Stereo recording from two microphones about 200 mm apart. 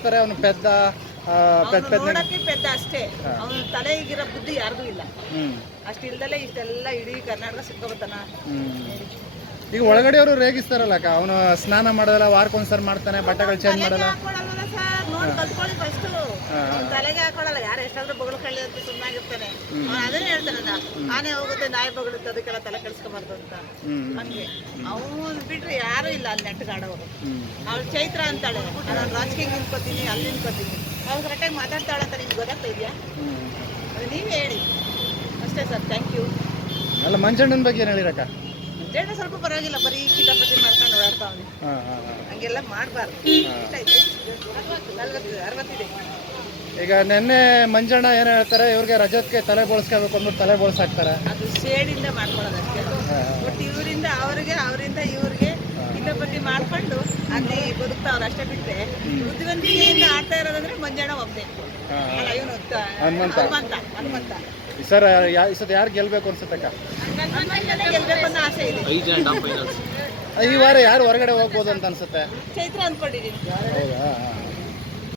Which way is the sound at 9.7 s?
50° left (ahead or behind).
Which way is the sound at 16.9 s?
10° left (ahead or behind).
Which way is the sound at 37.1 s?
50° left (ahead or behind).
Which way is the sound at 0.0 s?
50° left (ahead or behind).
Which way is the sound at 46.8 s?
50° left (ahead or behind).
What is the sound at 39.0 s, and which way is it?
Speech, centre (ahead or behind).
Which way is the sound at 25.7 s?
5° right (ahead or behind).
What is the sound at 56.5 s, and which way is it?
Vehicle, centre (ahead or behind).